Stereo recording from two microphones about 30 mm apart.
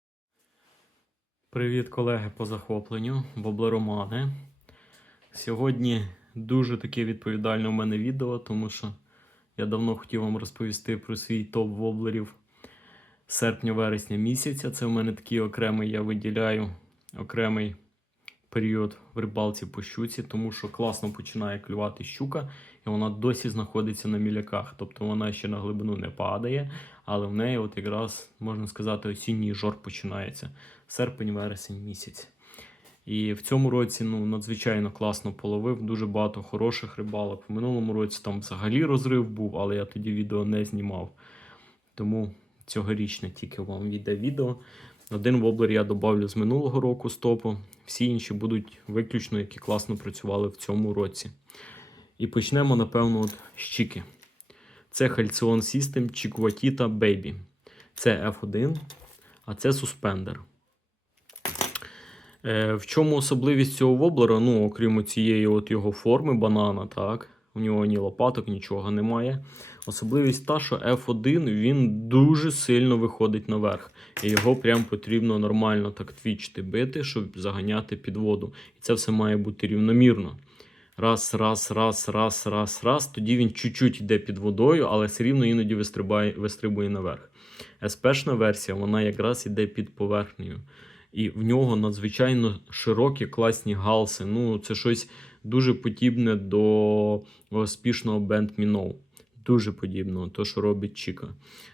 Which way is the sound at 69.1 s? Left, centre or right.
Left.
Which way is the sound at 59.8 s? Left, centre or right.
Centre.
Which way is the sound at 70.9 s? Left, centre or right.
Centre.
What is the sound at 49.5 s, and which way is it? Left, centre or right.
Speech, left.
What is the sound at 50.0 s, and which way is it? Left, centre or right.
Speech, centre.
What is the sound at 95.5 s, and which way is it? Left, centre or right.
Speech, left.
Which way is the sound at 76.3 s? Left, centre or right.
Centre.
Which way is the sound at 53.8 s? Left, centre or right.
Left.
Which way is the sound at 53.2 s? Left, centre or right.
Left.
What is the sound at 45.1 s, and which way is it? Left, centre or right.
Speech, centre.